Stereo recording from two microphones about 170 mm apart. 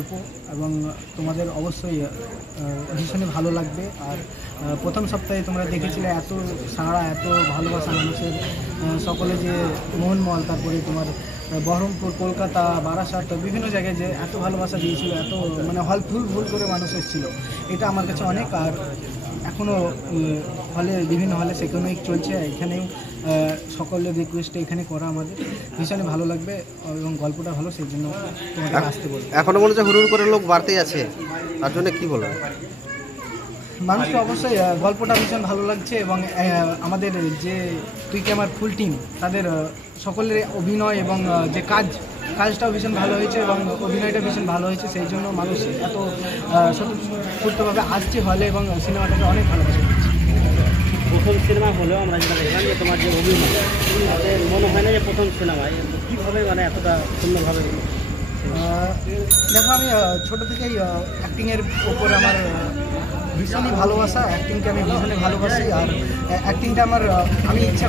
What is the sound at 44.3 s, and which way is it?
Speech, 5° left (ahead or behind).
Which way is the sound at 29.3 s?
5° right (ahead or behind).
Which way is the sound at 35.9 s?
40° left (ahead or behind).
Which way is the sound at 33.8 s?
15° left (ahead or behind).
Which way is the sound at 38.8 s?
5° left (ahead or behind).